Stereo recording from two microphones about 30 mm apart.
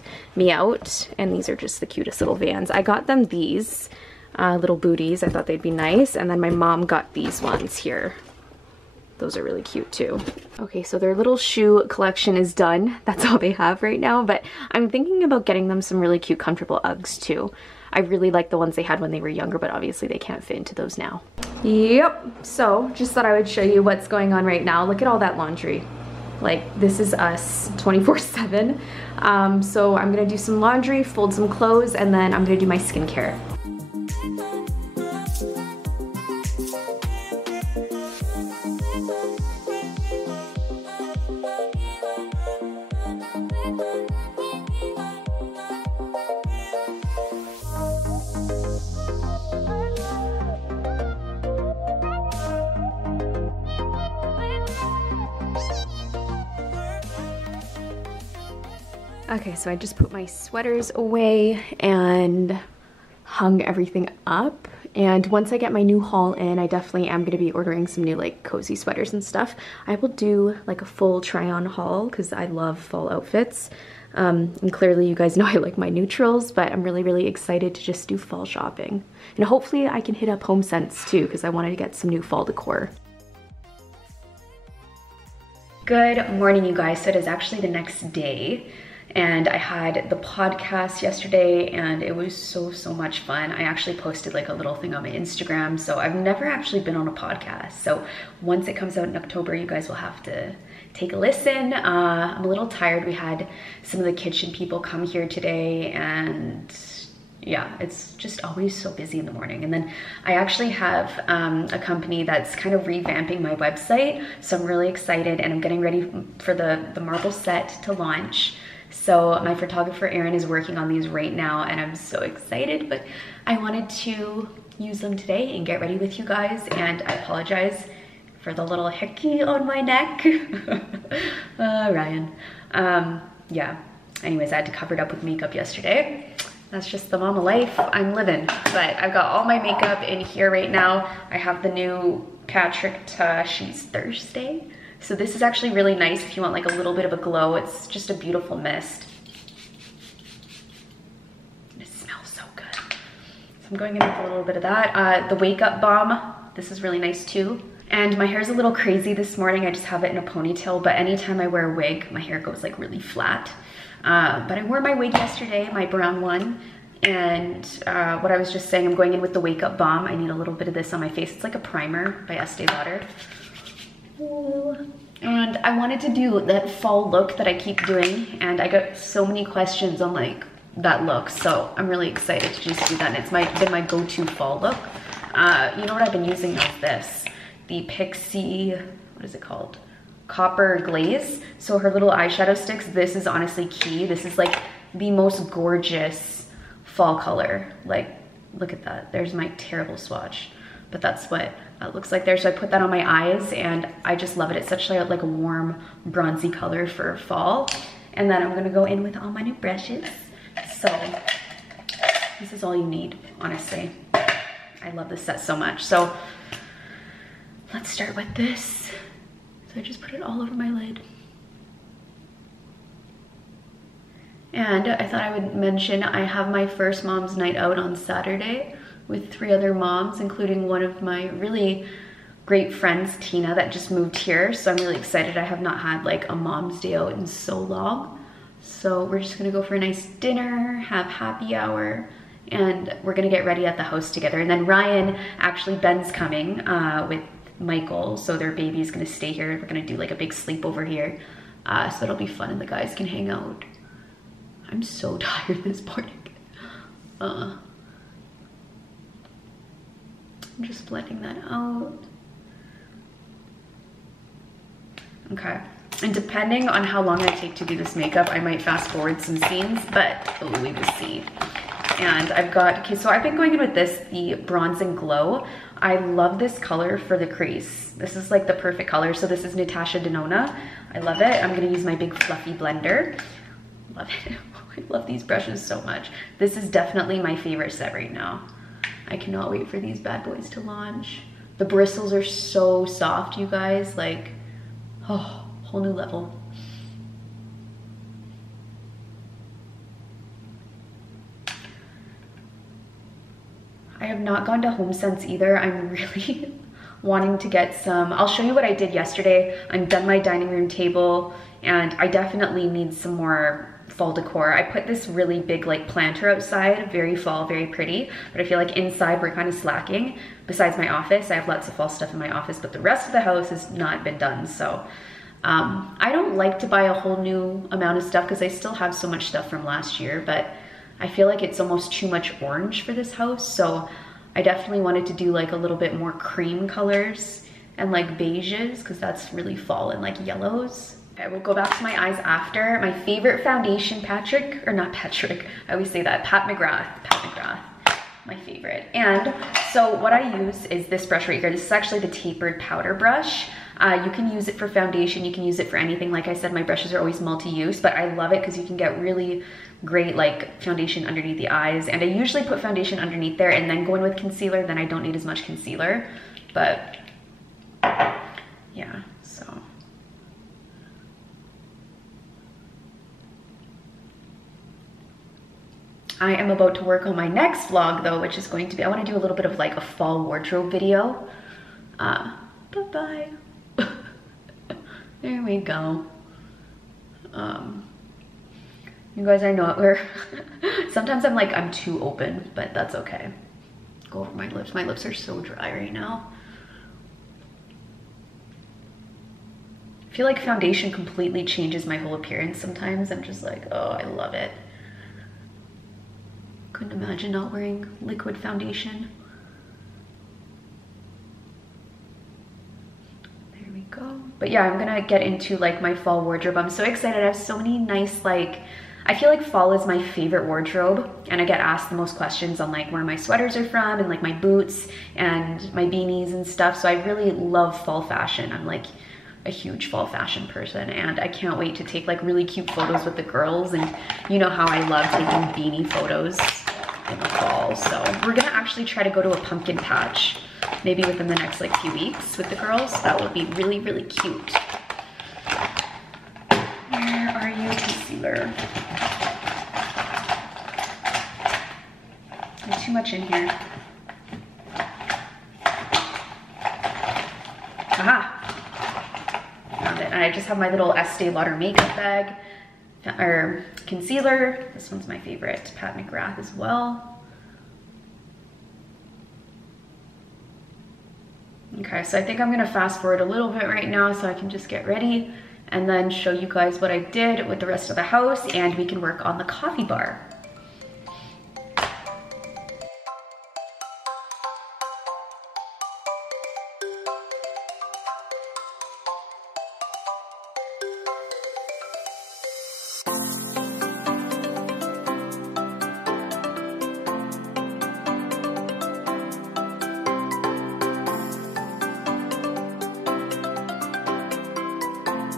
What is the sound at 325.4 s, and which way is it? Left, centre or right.
A woman's voice, centre.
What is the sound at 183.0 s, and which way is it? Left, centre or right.
A woman's voice, centre.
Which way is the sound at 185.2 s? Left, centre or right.
Centre.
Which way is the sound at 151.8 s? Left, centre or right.
Centre.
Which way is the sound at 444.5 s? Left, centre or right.
Right.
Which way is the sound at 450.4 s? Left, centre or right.
Centre.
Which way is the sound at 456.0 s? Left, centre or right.
Centre.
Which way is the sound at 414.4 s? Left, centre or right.
Centre.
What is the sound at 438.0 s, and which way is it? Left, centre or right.
Speech, right.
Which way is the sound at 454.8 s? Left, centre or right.
Centre.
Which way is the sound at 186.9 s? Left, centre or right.
Centre.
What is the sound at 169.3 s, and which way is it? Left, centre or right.
A woman's voice, centre.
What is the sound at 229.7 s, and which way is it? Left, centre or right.
A woman's voice, centre.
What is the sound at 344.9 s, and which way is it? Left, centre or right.
Speech, centre.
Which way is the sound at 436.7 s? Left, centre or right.
Right.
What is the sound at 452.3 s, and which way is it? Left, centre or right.
Dog, centre.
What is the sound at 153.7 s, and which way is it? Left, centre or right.
Speech, centre.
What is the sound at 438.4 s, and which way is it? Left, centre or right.
Speech, centre.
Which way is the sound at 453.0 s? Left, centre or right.
Centre.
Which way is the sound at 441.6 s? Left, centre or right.
Centre.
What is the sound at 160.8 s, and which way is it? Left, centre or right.
A woman's voice, centre.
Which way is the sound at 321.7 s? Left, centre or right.
Centre.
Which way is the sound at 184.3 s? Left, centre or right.
Centre.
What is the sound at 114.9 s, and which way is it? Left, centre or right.
A woman's voice, centre.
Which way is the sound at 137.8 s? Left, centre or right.
Centre.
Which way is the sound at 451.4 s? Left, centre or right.
Centre.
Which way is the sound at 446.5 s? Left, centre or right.
Centre.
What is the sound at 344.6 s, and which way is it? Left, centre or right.
Speech, centre.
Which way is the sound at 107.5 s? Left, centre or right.
Centre.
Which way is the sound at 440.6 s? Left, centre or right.
Right.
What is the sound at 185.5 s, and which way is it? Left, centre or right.
Speech, centre.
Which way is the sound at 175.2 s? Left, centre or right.
Centre.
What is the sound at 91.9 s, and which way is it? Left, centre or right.
A woman's voice, centre.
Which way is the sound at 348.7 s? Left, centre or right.
Centre.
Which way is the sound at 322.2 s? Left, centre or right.
Centre.